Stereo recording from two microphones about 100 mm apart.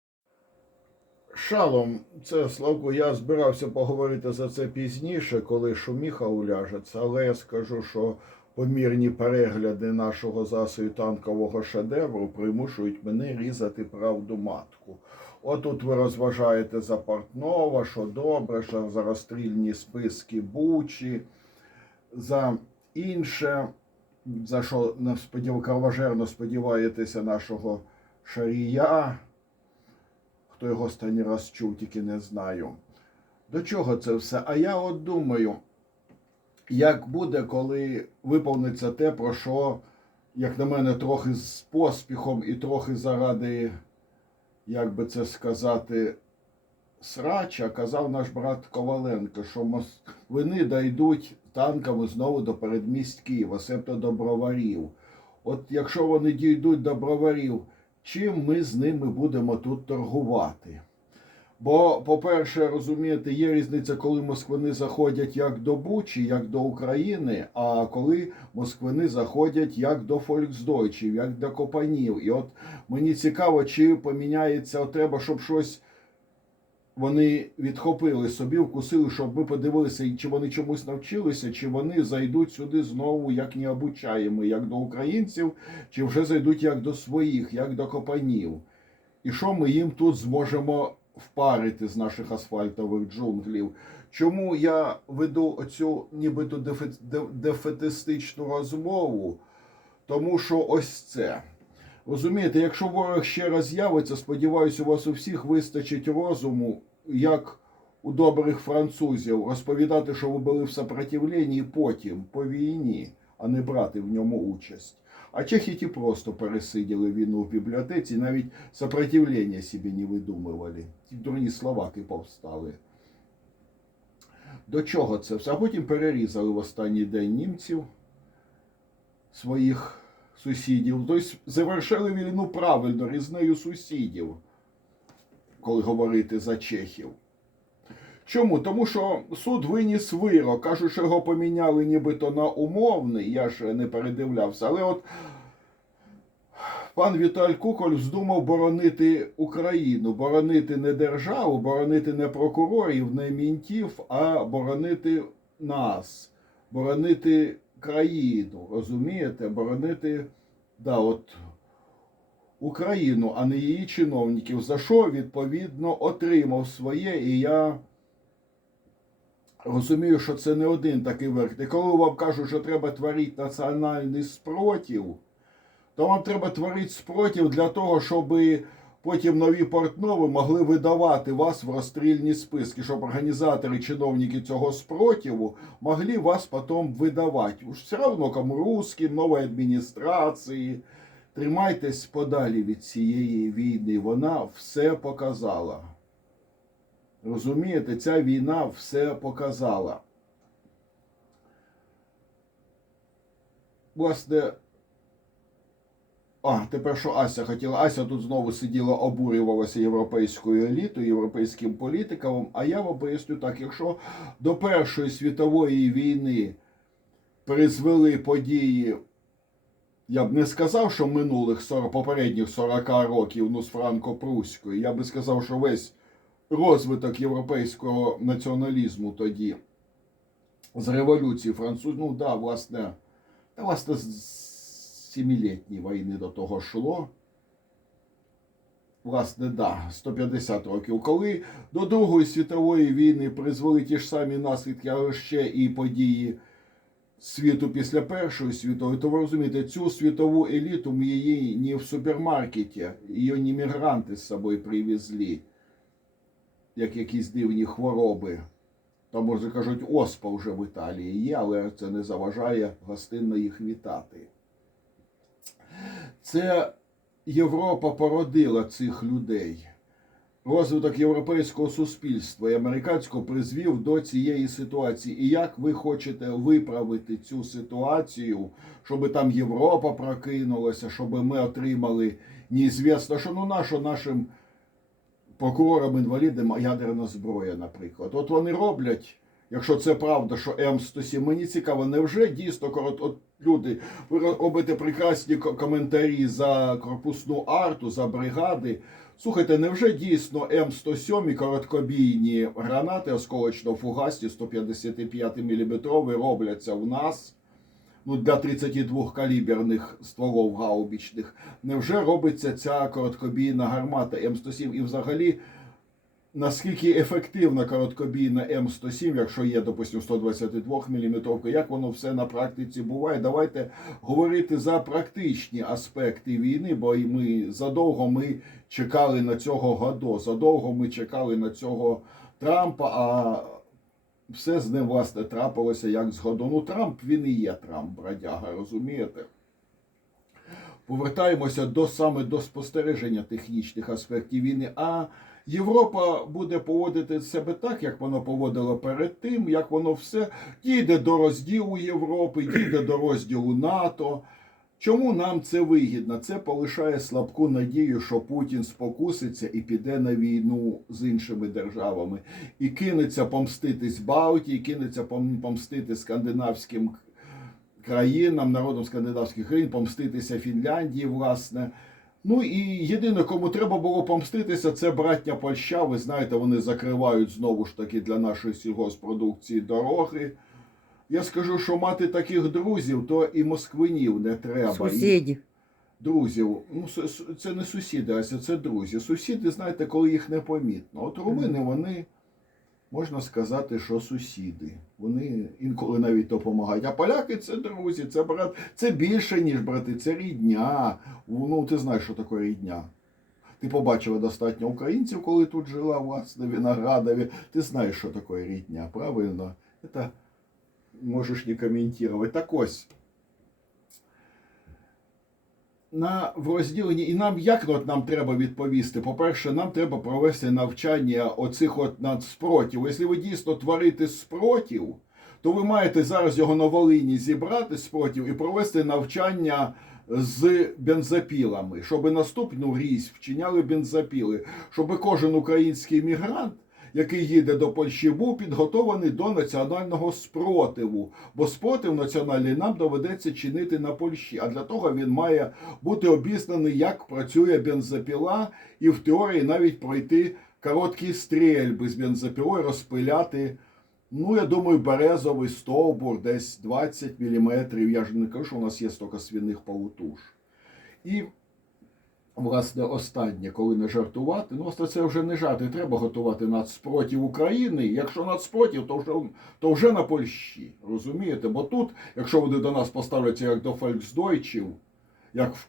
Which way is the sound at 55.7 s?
60° left (ahead or behind).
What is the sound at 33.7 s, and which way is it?
Speech, 45° left (ahead or behind).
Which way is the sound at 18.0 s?
40° left (ahead or behind).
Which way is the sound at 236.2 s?
60° left (ahead or behind).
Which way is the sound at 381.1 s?
60° left (ahead or behind).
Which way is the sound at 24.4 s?
45° left (ahead or behind).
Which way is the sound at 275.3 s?
55° left (ahead or behind).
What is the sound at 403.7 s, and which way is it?
Speech, 65° left (ahead or behind).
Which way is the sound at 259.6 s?
55° left (ahead or behind).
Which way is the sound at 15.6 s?
45° left (ahead or behind).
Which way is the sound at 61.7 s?
60° left (ahead or behind).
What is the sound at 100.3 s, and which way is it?
Speech, 5° right (ahead or behind).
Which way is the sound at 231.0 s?
55° left (ahead or behind).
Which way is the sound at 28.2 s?
45° left (ahead or behind).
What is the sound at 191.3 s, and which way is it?
A man's voice, 50° left (ahead or behind).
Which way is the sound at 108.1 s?
55° left (ahead or behind).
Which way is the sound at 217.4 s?
60° left (ahead or behind).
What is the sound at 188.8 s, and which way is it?
Speech, 50° left (ahead or behind).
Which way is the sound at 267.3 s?
50° left (ahead or behind).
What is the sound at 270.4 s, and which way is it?
Speech, 60° left (ahead or behind).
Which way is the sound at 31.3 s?
45° left (ahead or behind).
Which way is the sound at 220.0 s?
55° left (ahead or behind).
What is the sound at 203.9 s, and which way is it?
Speech, 55° left (ahead or behind).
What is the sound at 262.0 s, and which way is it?
Speech, 50° left (ahead or behind).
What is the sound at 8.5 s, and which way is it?
Speech, 90° left.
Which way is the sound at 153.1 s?
50° left (ahead or behind).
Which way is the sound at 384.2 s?
15° right (ahead or behind).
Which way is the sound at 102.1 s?
60° left (ahead or behind).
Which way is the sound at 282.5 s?
55° left (ahead or behind).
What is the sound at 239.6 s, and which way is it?
Speech, 55° left (ahead or behind).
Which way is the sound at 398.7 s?
65° left (ahead or behind).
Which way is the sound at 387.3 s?
60° left (ahead or behind).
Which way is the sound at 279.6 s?
55° left (ahead or behind).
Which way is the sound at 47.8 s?
65° left (ahead or behind).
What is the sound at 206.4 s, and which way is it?
A man's voice, 60° left (ahead or behind).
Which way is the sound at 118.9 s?
50° left (ahead or behind).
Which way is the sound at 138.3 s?
55° left (ahead or behind).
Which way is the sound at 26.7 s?
10° right (ahead or behind).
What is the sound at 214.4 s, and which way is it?
Speech, 55° left (ahead or behind).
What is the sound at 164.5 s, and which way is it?
Speech, 50° left (ahead or behind).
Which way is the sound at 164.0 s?
65° left (ahead or behind).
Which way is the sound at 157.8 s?
50° left (ahead or behind).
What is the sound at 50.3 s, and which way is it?
Speech, 65° left (ahead or behind).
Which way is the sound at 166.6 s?
50° left (ahead or behind).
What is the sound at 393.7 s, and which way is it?
Speech, 65° left (ahead or behind).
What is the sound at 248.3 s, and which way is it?
Speech, 50° left (ahead or behind).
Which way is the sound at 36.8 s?
55° left (ahead or behind).